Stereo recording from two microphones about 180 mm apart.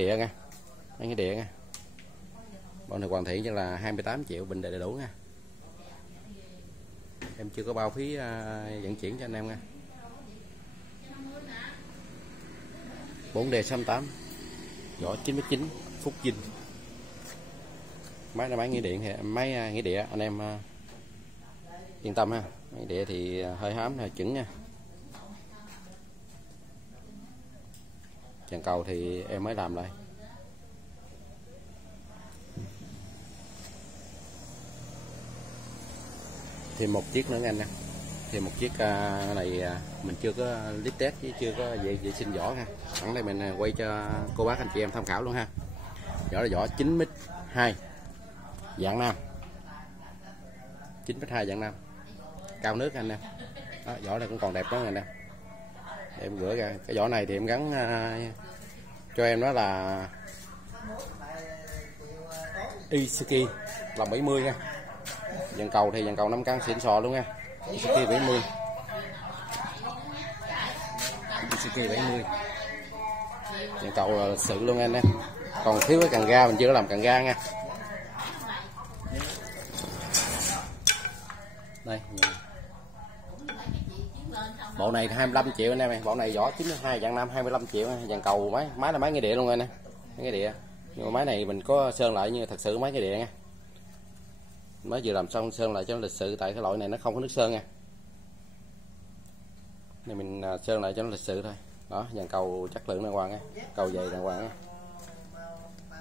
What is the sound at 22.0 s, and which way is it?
A man's voice, 5° right (ahead or behind).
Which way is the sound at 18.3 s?
10° right (ahead or behind).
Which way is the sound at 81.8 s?
10° right (ahead or behind).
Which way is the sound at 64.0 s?
15° right (ahead or behind).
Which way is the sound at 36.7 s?
15° right (ahead or behind).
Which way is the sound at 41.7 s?
15° right (ahead or behind).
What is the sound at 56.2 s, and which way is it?
Speech, 10° right (ahead or behind).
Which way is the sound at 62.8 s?
10° right (ahead or behind).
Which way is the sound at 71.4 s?
15° right (ahead or behind).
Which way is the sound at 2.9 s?
5° right (ahead or behind).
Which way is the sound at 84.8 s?
10° right (ahead or behind).